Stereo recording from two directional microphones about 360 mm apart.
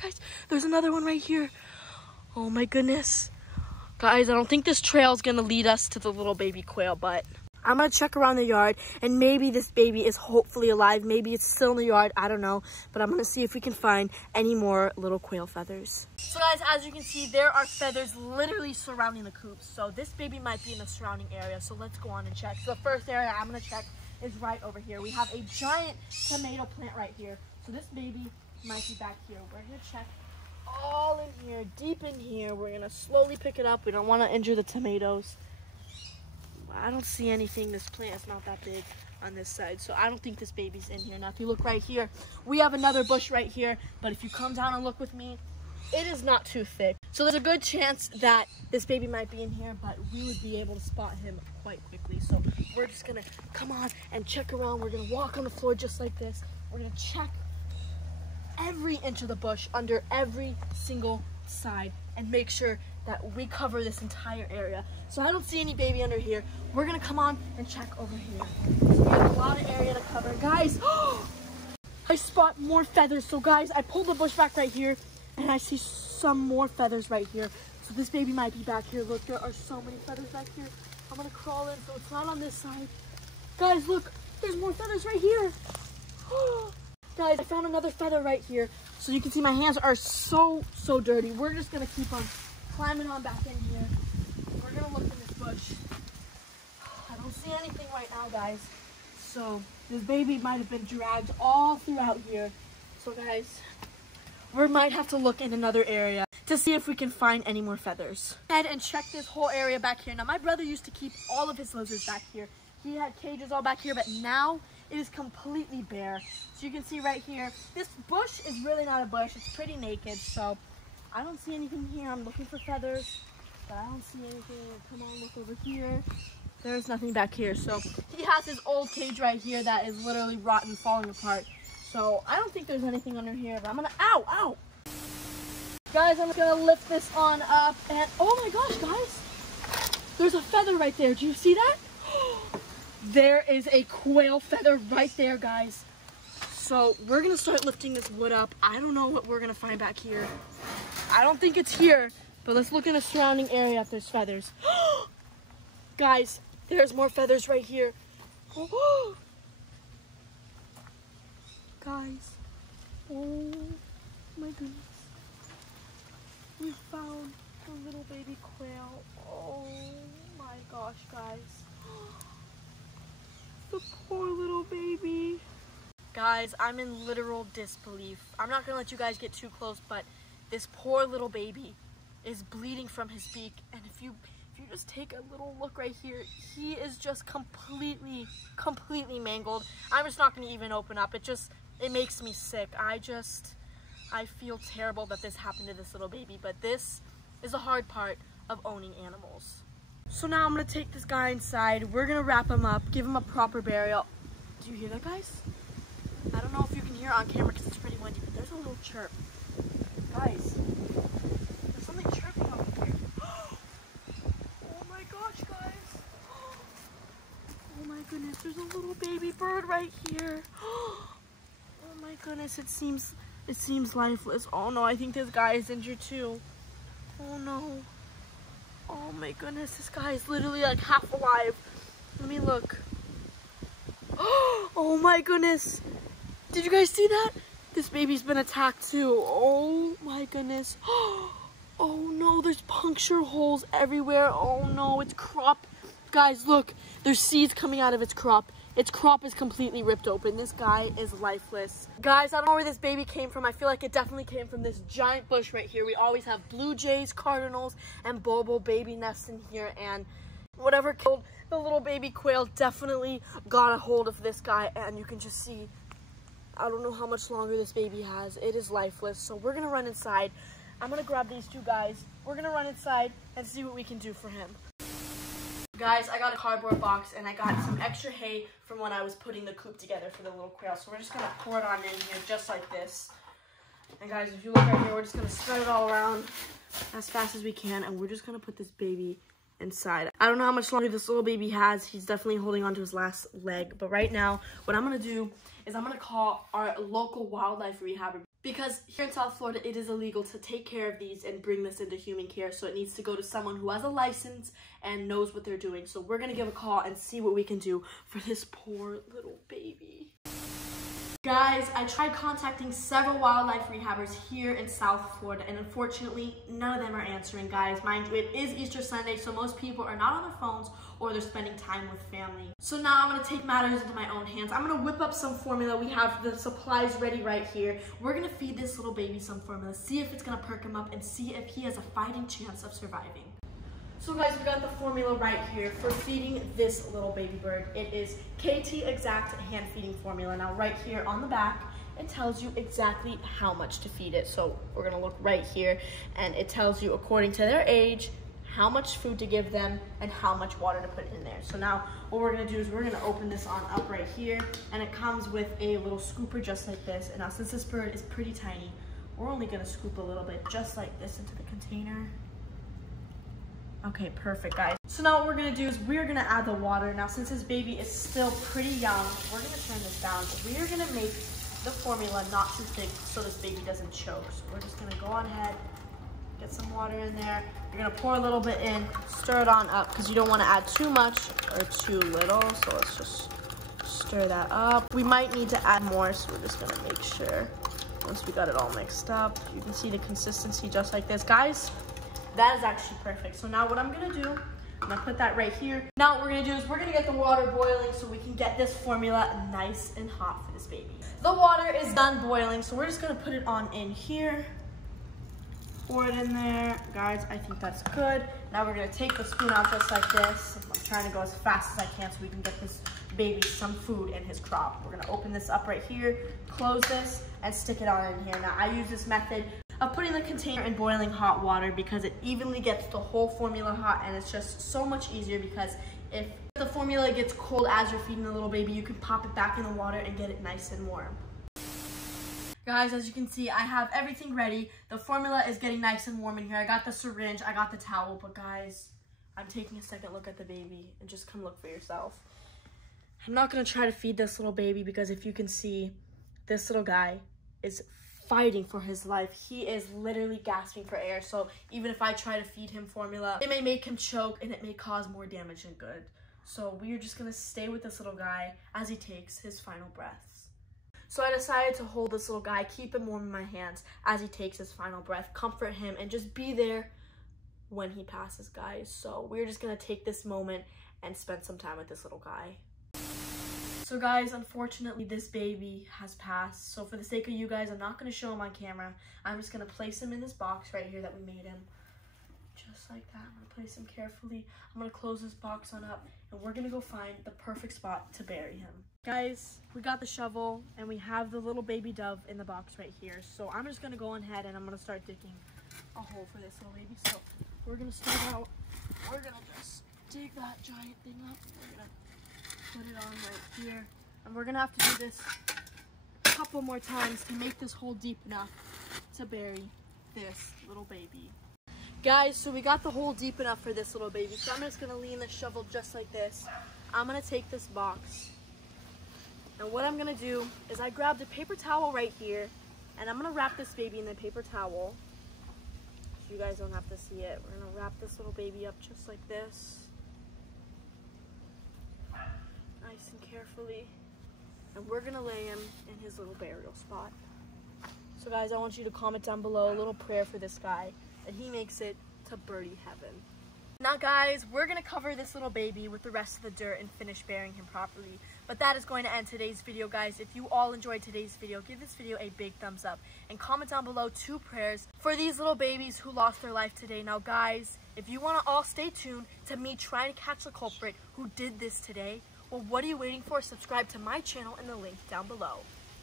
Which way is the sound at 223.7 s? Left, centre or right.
Centre.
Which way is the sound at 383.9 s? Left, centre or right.
Centre.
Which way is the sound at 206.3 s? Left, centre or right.
Centre.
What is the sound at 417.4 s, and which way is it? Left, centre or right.
A woman's voice, centre.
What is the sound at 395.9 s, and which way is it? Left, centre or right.
A woman's voice, centre.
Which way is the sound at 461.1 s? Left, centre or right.
Centre.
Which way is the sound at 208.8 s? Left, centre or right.
Centre.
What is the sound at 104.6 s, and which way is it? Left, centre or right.
A woman's voice, centre.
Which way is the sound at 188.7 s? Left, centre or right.
Centre.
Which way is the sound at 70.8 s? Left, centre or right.
Centre.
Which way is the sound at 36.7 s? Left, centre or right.
Right.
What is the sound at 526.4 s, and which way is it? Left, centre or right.
Speech, centre.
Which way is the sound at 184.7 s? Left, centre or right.
Centre.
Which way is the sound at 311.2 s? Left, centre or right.
Centre.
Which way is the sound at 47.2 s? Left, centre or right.
Right.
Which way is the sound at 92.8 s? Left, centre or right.
Centre.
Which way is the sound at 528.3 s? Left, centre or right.
Centre.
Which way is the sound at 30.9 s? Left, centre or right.
Centre.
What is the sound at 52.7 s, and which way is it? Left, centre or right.
Speech, right.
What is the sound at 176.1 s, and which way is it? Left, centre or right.
Speech, centre.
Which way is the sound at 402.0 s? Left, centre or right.
Centre.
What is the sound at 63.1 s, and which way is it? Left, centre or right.
A woman's voice, centre.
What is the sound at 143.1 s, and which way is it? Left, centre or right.
Speech, right.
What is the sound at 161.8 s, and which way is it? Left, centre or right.
Speech, centre.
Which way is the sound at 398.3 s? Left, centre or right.
Centre.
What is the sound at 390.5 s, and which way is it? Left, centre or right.
A woman's voice, centre.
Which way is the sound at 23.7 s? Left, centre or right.
Centre.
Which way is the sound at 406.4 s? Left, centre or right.
Centre.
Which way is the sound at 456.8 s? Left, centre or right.
Centre.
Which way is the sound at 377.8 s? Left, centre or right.
Centre.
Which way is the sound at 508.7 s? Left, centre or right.
Centre.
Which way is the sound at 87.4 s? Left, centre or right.
Centre.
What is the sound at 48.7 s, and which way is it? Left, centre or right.
Speech, centre.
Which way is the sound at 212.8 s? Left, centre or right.
Left.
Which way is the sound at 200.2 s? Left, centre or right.
Centre.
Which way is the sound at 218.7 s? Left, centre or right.
Centre.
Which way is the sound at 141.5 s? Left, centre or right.
Centre.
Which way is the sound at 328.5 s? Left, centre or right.
Centre.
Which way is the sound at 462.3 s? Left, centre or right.
Centre.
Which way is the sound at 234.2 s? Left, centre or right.
Centre.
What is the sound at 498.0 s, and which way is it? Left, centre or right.
Speech, centre.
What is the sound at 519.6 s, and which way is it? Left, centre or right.
A woman's voice, centre.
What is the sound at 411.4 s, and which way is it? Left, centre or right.
A woman's voice, centre.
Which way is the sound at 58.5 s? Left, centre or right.
Centre.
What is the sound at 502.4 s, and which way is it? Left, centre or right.
Speech, centre.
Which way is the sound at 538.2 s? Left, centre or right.
Centre.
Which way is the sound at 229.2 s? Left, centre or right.
Centre.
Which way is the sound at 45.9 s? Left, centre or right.
Centre.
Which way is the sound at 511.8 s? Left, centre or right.
Centre.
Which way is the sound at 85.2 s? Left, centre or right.
Centre.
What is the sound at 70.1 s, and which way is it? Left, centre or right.
Speech, centre.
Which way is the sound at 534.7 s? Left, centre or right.
Centre.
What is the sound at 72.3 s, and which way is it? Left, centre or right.
Speech, centre.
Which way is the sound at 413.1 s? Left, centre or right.
Centre.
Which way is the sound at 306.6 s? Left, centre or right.
Centre.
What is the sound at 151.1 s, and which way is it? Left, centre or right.
Speech, right.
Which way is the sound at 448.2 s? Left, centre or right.
Centre.